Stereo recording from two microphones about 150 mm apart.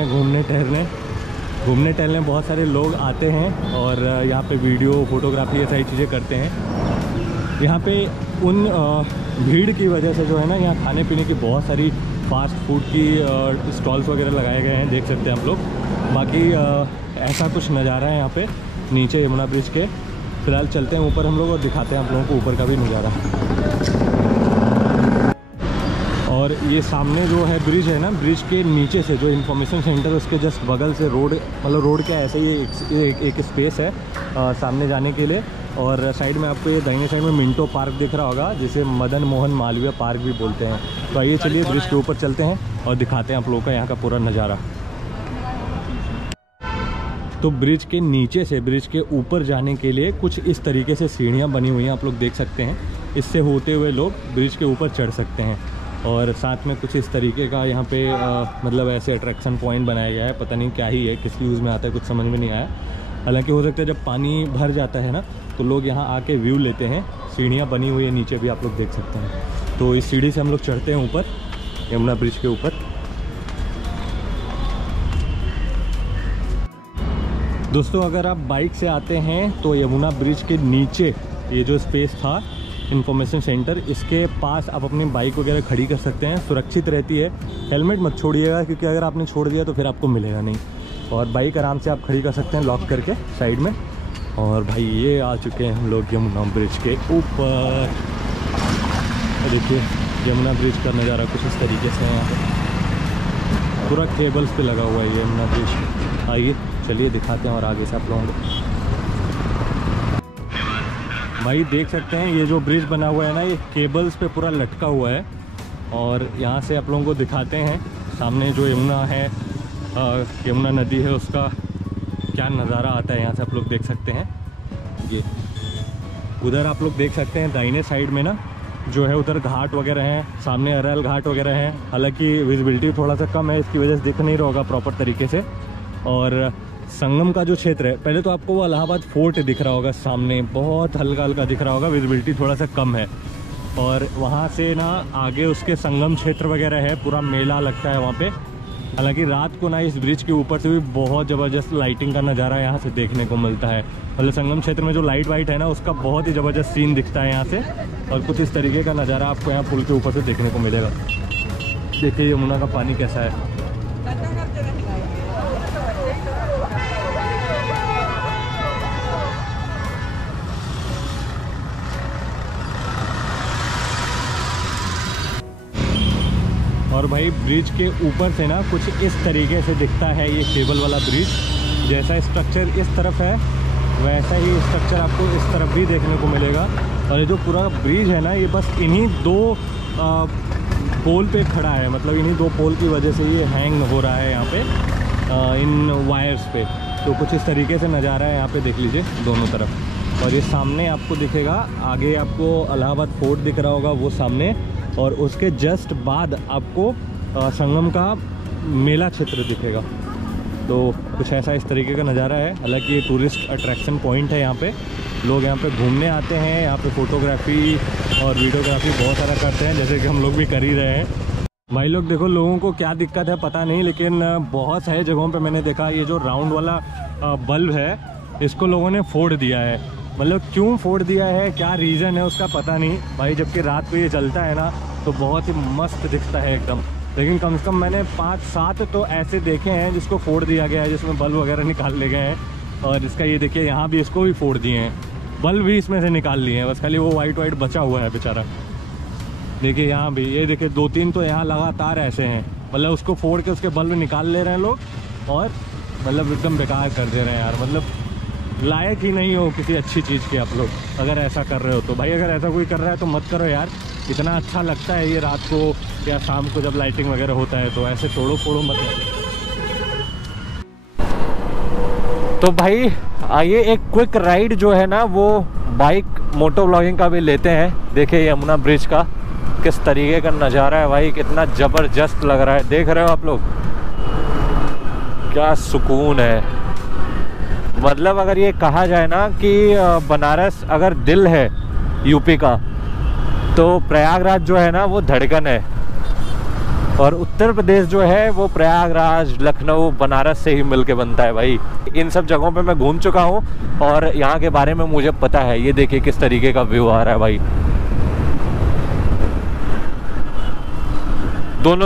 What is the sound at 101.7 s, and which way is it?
Speech, centre (ahead or behind).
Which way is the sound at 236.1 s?
30° right (ahead or behind).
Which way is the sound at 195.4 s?
30° right (ahead or behind).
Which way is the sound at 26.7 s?
25° right (ahead or behind).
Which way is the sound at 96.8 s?
20° left (ahead or behind).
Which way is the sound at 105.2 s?
Centre (ahead or behind).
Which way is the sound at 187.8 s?
35° right (ahead or behind).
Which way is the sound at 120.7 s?
35° right (ahead or behind).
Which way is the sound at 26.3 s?
30° right (ahead or behind).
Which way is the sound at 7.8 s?
30° right (ahead or behind).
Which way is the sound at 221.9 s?
30° right (ahead or behind).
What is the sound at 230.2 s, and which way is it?
Speech, 35° right (ahead or behind).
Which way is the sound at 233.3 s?
25° left (ahead or behind).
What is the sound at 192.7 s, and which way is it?
Speech, 25° right (ahead or behind).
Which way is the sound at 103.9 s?
30° right (ahead or behind).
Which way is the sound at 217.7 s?
Centre (ahead or behind).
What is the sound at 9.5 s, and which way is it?
Speech, 30° right (ahead or behind).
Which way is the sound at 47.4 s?
30° right (ahead or behind).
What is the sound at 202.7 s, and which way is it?
Speech, 60° left (ahead or behind).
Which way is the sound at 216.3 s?
30° right (ahead or behind).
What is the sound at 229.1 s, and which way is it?
Speech, 90° left.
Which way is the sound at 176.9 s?
30° right (ahead or behind).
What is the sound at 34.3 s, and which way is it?
Speech, 20° right (ahead or behind).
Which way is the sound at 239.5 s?
30° right (ahead or behind).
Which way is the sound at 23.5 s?
Centre (ahead or behind).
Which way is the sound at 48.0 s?
30° right (ahead or behind).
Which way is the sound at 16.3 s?
30° right (ahead or behind).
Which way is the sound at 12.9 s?
35° right (ahead or behind).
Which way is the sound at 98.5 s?
Centre (ahead or behind).